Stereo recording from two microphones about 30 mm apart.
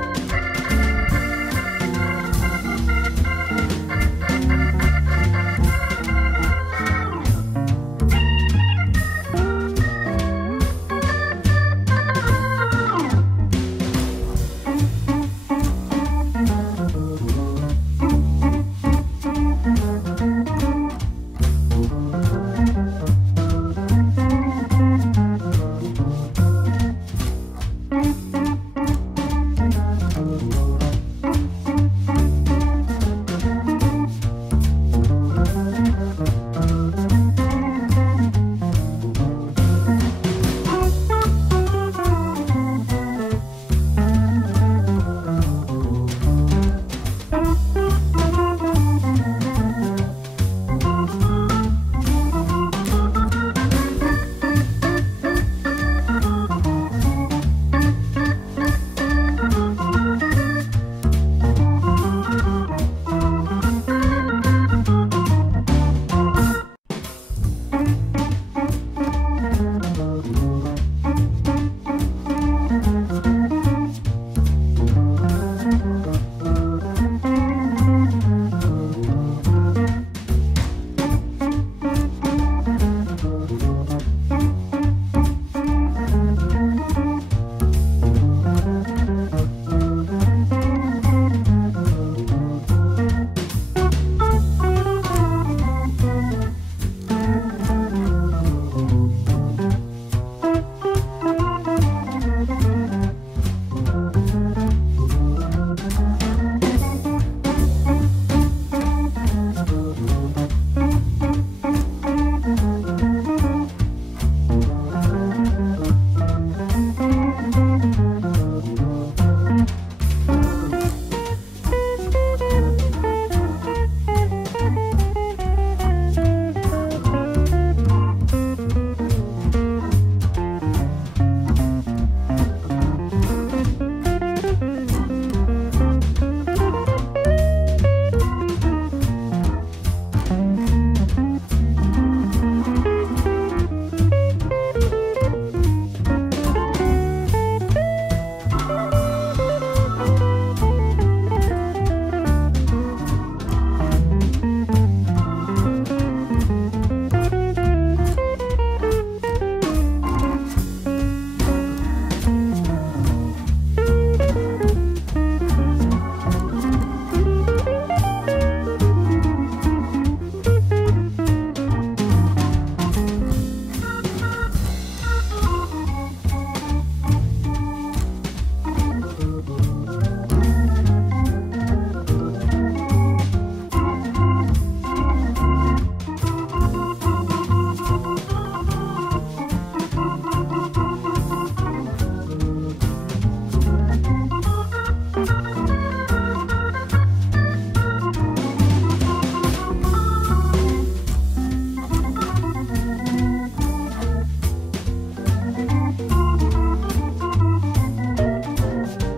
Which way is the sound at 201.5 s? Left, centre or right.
Centre.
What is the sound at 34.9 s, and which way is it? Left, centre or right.
Organ, centre.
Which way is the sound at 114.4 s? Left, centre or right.
Centre.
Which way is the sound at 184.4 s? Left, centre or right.
Centre.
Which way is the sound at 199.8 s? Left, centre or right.
Centre.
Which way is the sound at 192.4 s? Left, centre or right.
Centre.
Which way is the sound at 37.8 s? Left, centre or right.
Centre.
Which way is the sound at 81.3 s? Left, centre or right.
Centre.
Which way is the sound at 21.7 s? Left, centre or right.
Centre.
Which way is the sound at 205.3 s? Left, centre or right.
Centre.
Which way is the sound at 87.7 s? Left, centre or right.
Centre.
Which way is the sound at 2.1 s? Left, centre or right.
Centre.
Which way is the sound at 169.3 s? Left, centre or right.
Centre.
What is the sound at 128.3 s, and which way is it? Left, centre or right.
Music, centre.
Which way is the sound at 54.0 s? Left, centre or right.
Centre.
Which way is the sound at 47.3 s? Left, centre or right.
Centre.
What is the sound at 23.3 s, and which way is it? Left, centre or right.
Organ, centre.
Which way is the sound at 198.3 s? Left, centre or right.
Centre.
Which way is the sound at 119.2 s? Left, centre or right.
Centre.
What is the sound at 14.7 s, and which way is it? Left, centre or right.
Music, centre.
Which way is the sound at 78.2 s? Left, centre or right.
Centre.